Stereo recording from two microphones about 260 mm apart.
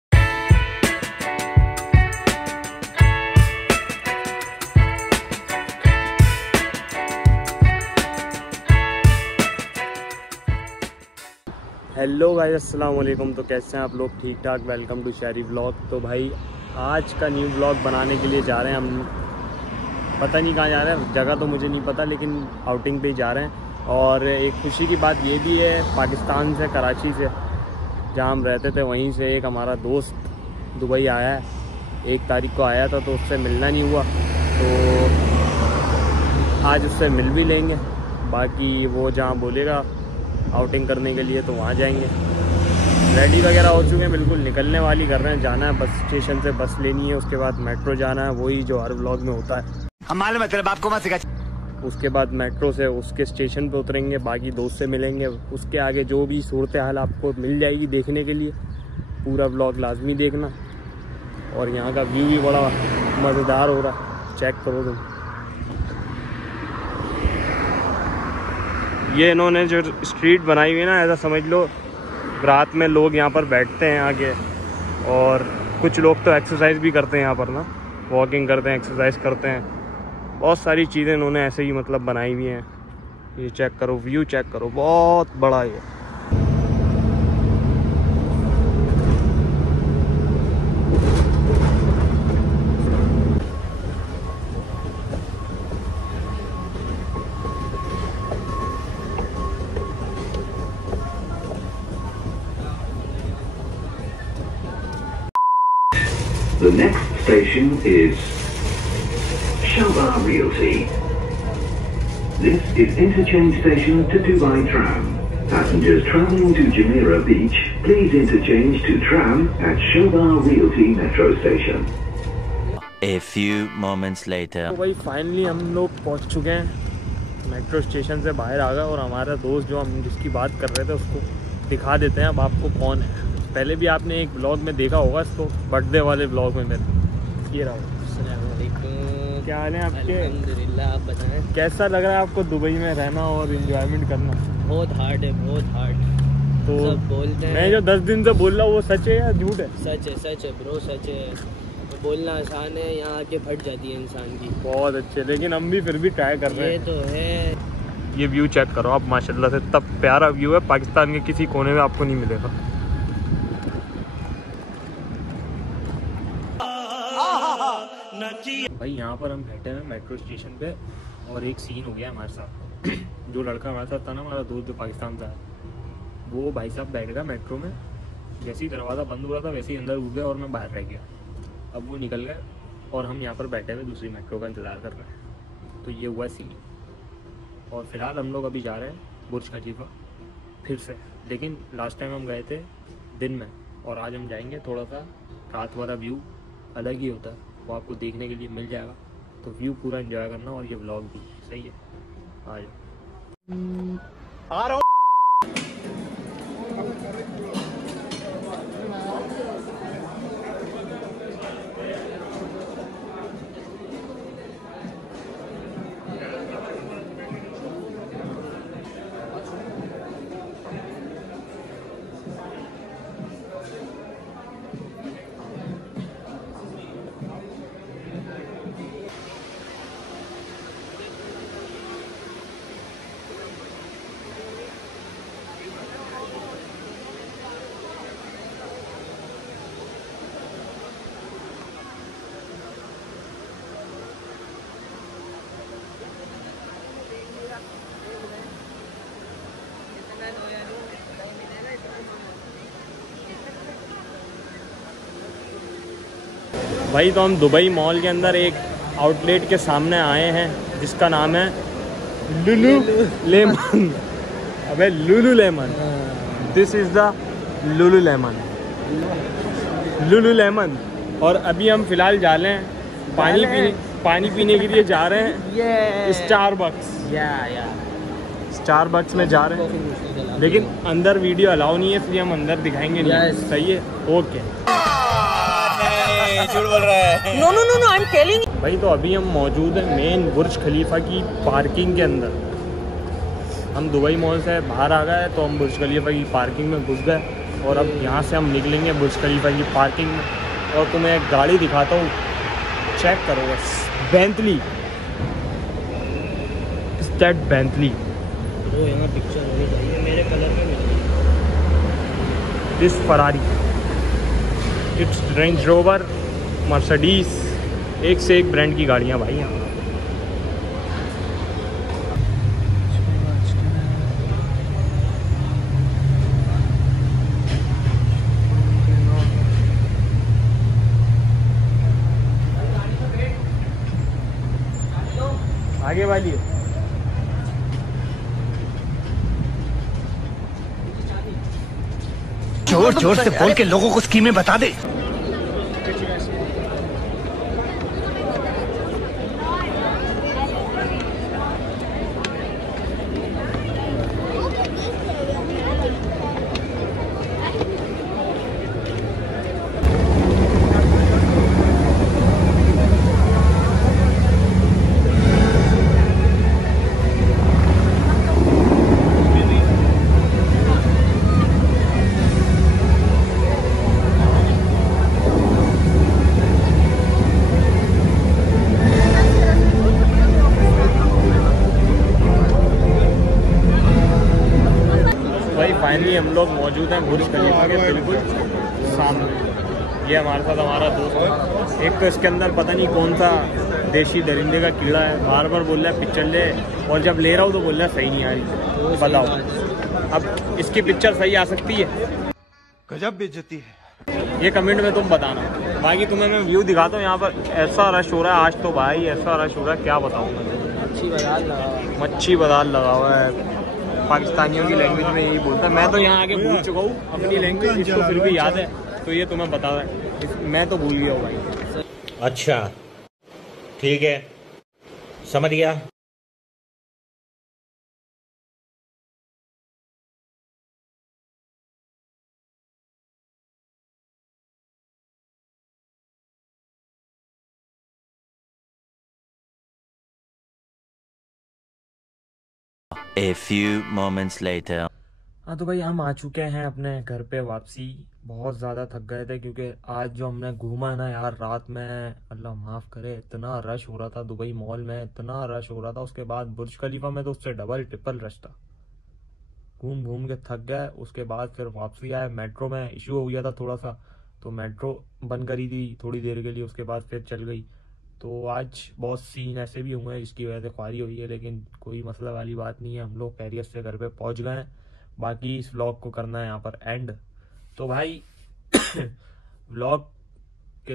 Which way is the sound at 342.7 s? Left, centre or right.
Centre.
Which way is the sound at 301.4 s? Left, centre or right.
Centre.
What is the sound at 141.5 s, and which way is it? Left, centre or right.
Speech, centre.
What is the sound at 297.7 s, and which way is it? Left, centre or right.
Speech, centre.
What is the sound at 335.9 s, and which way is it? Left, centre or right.
Vehicle, centre.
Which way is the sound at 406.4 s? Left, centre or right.
Centre.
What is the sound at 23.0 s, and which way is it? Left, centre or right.
Speech, centre.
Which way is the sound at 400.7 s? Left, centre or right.
Centre.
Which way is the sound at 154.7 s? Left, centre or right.
Centre.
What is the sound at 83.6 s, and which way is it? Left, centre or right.
Speech, centre.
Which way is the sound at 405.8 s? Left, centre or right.
Centre.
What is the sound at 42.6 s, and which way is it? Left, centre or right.
Vehicle, left.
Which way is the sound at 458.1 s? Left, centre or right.
Centre.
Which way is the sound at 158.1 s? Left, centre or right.
Centre.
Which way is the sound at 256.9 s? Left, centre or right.
Centre.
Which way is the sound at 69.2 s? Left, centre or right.
Centre.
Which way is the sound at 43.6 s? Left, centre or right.
Centre.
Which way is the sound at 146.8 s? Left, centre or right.
Right.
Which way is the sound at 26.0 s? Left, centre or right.
Centre.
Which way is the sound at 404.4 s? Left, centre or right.
Centre.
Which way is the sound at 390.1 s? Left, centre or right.
Centre.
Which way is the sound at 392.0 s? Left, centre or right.
Centre.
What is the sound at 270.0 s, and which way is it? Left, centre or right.
Speech, centre.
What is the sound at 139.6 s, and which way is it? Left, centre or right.
Speech, centre.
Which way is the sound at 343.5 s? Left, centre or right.
Centre.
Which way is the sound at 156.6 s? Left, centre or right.
Right.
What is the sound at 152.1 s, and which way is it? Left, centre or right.
Speech, right.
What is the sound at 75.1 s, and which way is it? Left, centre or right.
Speech, centre.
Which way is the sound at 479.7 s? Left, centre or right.
Centre.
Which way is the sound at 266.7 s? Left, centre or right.
Centre.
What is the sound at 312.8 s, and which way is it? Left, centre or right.
Speech, centre.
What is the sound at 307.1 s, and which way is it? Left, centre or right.
Speech, centre.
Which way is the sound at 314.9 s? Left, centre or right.
Centre.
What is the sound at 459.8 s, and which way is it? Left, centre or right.
Speech, centre.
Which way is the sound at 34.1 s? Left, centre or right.
Right.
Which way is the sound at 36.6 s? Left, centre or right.
Centre.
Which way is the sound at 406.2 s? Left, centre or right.
Right.